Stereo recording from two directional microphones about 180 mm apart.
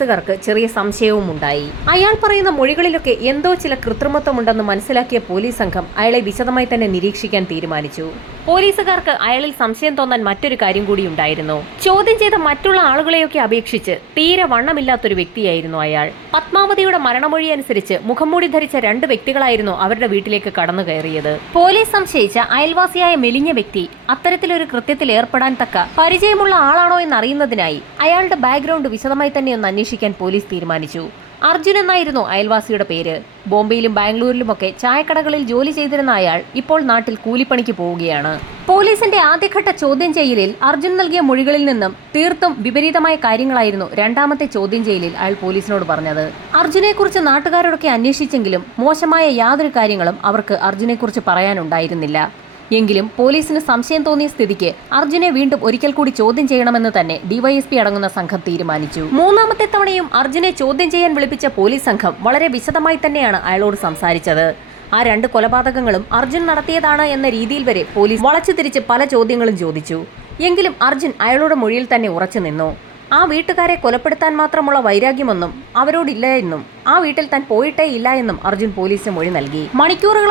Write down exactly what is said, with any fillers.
ർക്ക് ചെറിയ സംശയവും ഉണ്ടായി. അയാൾ പറയുന്ന മൊഴികളിലൊക്കെ എന്തോ ചില കൃത്രിമത്വമുണ്ടെന്ന് മനസ്സിലാക്കിയ പോലീസ് സംഘം അയാളെ വിശദമായി തന്നെ നിരീക്ഷിക്കാൻ തീരുമാനിച്ചു. പോലീസുകാർക്ക് അയാളിൽ സംശയം തോന്നാൻ മറ്റൊരു കാര്യം കൂടി ഉണ്ടായിരുന്നു. ചോദ്യം ചെയ്ത മറ്റുള്ള ആളുകളെയൊക്കെ അപേക്ഷിച്ച് തീരെ വണ്ണമില്ലാത്തൊരു വ്യക്തിയായിരുന്നു അയാൾ. പത്മാവതിയുടെ മരണമൊഴി അനുസരിച്ച് മുഖംമൂടി ധരിച്ച രണ്ട് വ്യക്തികളായിരുന്നു അവരുടെ വീട്ടിലേക്ക് കടന്നു കയറിയത്. പോലീസ് സംശയിച്ച അയൽവാസിയായ മെലിഞ്ഞ വ്യക്തി അത്തരത്തിലൊരു കൃത്യത്തിൽ ഏർപ്പെടാൻ തക്ക പരിചയമുള്ള ആളാണോ എന്നറിയുന്നതിനായി അയാളുടെ ബാക്ക്ഗ്രൗണ്ട് വിശദമായി തന്നെ ഒന്ന് അന്വേഷിക്കാൻ പോലീസ് തീരുമാനിച്ചു. അർജുൻ എന്നായിരുന്നു അയൽവാസിയുടെ പേര്. ബോംബെയിലും ബാംഗ്ലൂരിലുമൊക്കെ ചായക്കടകളിൽ ജോലി ചെയ്തിരുന്ന അയാൾ ഇപ്പോൾ നാട്ടിൽ കൂലിപ്പണിക്ക് പോവുകയാണ്. പോലീസിന്റെ ആദ്യഘട്ട ചോദ്യം ചെയ്യലിൽ അർജുൻ നൽകിയ മൊഴികളിൽ നിന്നും തീർത്തും വിപരീതമായ കാര്യങ്ങളായിരുന്നു രണ്ടാമത്തെ ചോദ്യം ചെയ്യലിൽ അയാൾ പോലീസിനോട് പറഞ്ഞത്. അർജുനെ കുറിച്ച് നാട്ടുകാരോടൊക്കെ അന്വേഷിച്ചെങ്കിലും മോശമായ യാതൊരു കാര്യങ്ങളും അവർക്ക് അർജുനെ കുറിച്ച് പറയാനുണ്ടായിരുന്നില്ല. എങ്കിലും പോലീസിന് സംശയം തോന്നിയ സ്ഥിതിക്ക് അർജുനെ വീണ്ടും ഒരിക്കൽ കൂടി ചോദ്യം ചെയ്യണമെന്ന് തന്നെ ഡിവൈഎസ്പി അടങ്ങുന്ന സംഘം തീരുമാനിച്ചു. മൂന്നാമത്തെ തവണയും അർജുനെ ചോദ്യം ചെയ്യാൻ വിളിപ്പിച്ച പോലീസ് സംഘം വളരെ വിശദമായി തന്നെയാണ് അയാളോട് സംസാരിച്ചത്. ആ രണ്ട് കൊലപാതകങ്ങളും അർജുൻ നടത്തിയതാണ് എന്ന രീതിയിൽ വരെ പോലീസ് വളച്ചു തിരിച്ച് പല ചോദ്യങ്ങളും ചോദിച്ചു. എങ്കിലും അർജുൻ അയാളുടെ മൊഴിയിൽ തന്നെ ഉറച്ചു നിന്നു. ആ വീട്ടുകാരെ കൊലപ്പെടുത്താൻ മാത്രമുള്ള വൈരാഗ്യമൊന്നും അവരോടില്ല എന്നും ആ വീട്ടിൽ താൻ പോയിട്ടേ ഇല്ല എന്നും അർജുൻ പോലീസിന് മൊഴി നൽകി. മണിക്കൂറുകൾ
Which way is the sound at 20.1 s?
20° right (ahead or behind).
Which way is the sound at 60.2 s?
30° right (ahead or behind).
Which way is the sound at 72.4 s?
30° right (ahead or behind).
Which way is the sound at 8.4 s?
30° right (ahead or behind).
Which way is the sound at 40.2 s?
25° right (ahead or behind).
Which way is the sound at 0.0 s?
15° right (ahead or behind).